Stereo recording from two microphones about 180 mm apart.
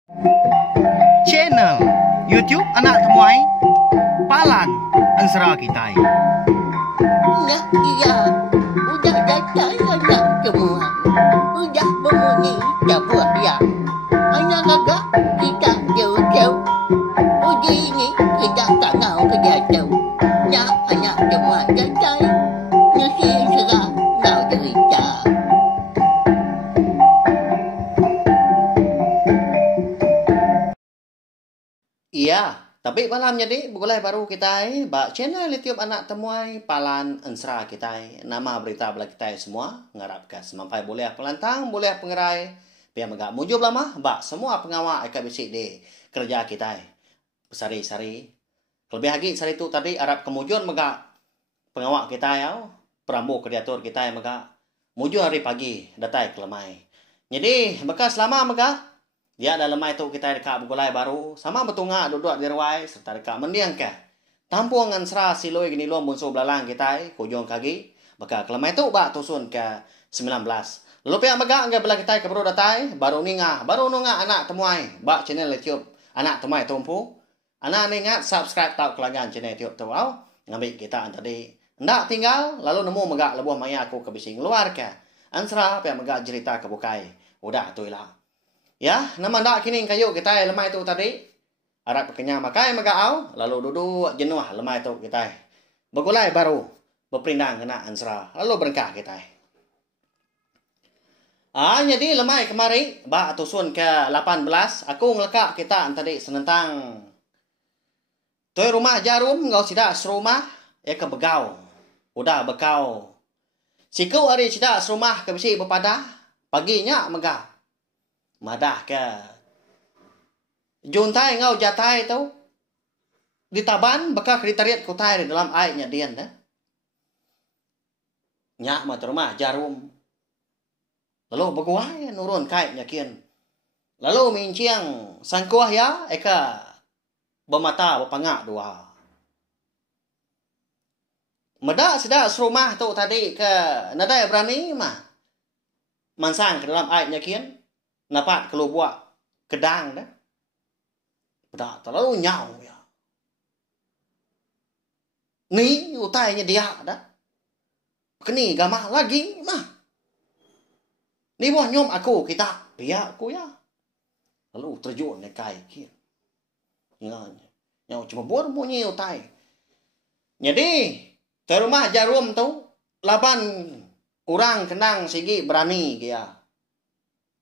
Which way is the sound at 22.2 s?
25° left (ahead or behind).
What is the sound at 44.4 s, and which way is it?
Speech, 25° left (ahead or behind).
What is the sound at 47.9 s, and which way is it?
Speech, 35° left (ahead or behind).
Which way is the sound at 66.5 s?
25° left (ahead or behind).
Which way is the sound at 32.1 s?
30° left (ahead or behind).